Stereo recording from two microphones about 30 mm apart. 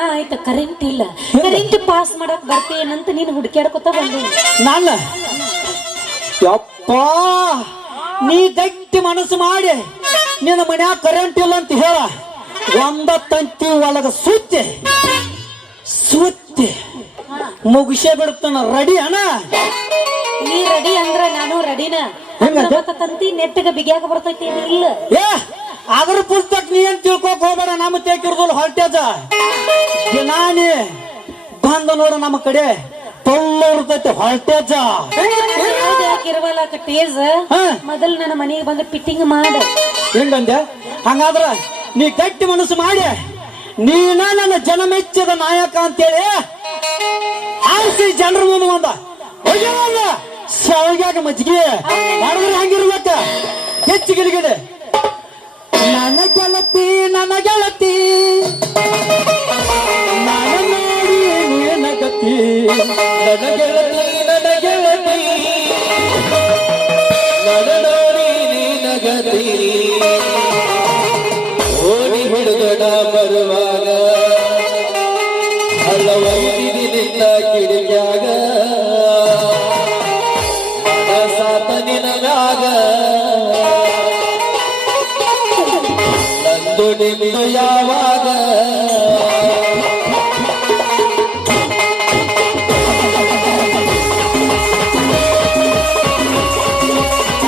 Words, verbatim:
ಆಯ್ತ ಕರೆಂಟ್ ಇಲ್ಲ current pass ಮಾಡಕ್ ಬರ್ತೇನಂತ ನೀನು ಹುಡುಕ್ಯಾಡ್ಕೊತ ಬಂದಿ. ನಾನು ಯಪ್ಪಾ ನೀ ಗಟ್ಟಿ ಮನಸ್ಸು ಮಾಡಿ ನಿನ್ನ ಮನ್ಯಾಗ ಕರೆಂಟ್ ಇಲ್ಲ ಅಂತ ಹೇಳ ಒಂದ ತಂತಿ ಒಳಗ ಸುತ್ತಿ ಸುತ್ತಿ ಮುಗಿಸೇ ಬಿಡ್ತಾನ. ರೆಡಿ ಅಣ್ಣ? ನೀ ರೆಡಿ ಅಂದ್ರ ನಾನು ರೆಡಿನ. ತಂತಿ ನೆಟ್ಟಗ ಬಿಗಿಯಾಗ ಬರ್ತೈತಿ ಇಲ್ಲ ಏ ಅದ್ರ ಪುಸ್ತಕ ನೀ ಏನ್ ತಿಳ್ಕೊಕ್ ಹೋಗ್ಬೇಡ. ನಮ್ಮ ತೇಕಿರೋದು ಹೊಲ್ಟೇಜ ದಿನಾನಿ ಬಂದ ನೋಡ ನಮ್ಮ ಕಡೆ ತೊಳ್ಳ ಇರ್ತೈತಿ ಹೊಲ್ಟೇಜ ಟೇಜ್. ಮೊದಲು ನನ್ನ ಮನೆಗೆ ಬಂದ ಫಿಟ್ಟಿಂಗ್ ಮಾಡ. ಹೆಂಗಂದೆ? ಹಂಗಾದ್ರ ನೀ ಗಟ್ಟಿ ಮನಸ್ಸು ಮಾಡಿ ನೀನ ನನ್ನ ಜನಮೆಚ್ಚದ ನಾಯಕ ಅಂತೇಳಿ ಆರಿಸಿ ಜನರ ಮುಂದೆ ಬಂದ ಶಾವಿಗ್ಯಾಗ ಮಜ್ಜಿಗೆ ಮಾಡಿದ್ರೆ ಹಂಗಿರ್ಬೇಕ ಹೆಚ್ಚಿಗಿಲಿಗಿದೆ. ನನ್ನ ಗೆಳತಿ ನನ್ನ ಗೆಳತಿ ನನ್ನ ನೋಡಿ ನೀನ ಗತಿ ನನ್ನ ಗೆಳತಿ ನನ್ನ ಗೆಳತಿ ನನ್ನ ನೋಡಿ ನೀನ ಗತಿ ಓಡಿ ಹಿಡಿದೊಡ ಬರುವಾಗ ಹಲವೈದಿನಿಂದ ಕಿಡಿಕ್ಯಾಗ ಸಾತ ನಿನಗಾಗ ನಂದು ನಿಂದು ಯಾವಾಗ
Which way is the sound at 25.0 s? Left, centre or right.
Left.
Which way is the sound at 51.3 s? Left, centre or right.
Left.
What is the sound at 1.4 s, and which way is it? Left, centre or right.
A man's voice, left.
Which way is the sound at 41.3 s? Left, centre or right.
Left.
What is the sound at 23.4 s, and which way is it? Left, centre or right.
Music, left.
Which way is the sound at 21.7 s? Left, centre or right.
Left.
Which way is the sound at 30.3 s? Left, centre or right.
Left.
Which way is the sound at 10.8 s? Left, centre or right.
Left.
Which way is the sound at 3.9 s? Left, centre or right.
Left.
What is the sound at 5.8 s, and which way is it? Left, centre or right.
Music, right.